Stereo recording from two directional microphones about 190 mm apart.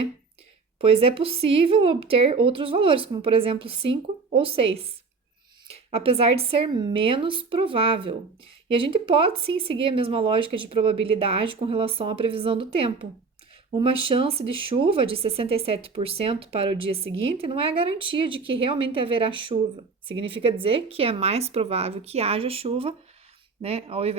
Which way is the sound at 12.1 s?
30° right (ahead or behind).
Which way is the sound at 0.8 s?
30° right (ahead or behind).